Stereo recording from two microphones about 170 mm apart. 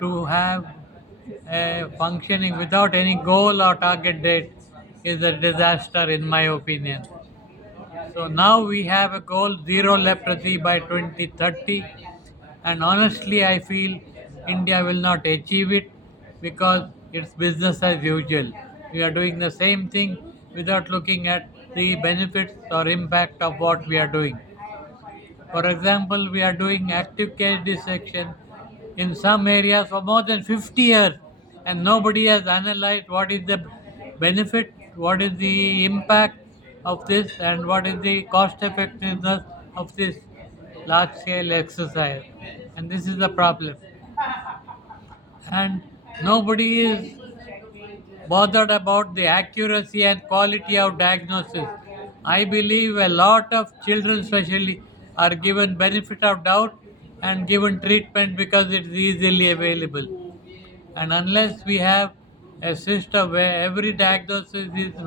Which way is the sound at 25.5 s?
20° left (ahead or behind).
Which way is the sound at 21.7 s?
20° left (ahead or behind).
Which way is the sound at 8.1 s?
15° left (ahead or behind).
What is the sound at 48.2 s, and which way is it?
Speech, 20° left (ahead or behind).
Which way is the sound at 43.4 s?
20° left (ahead or behind).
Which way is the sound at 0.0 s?
15° left (ahead or behind).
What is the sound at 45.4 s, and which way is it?
Speech, 20° left (ahead or behind).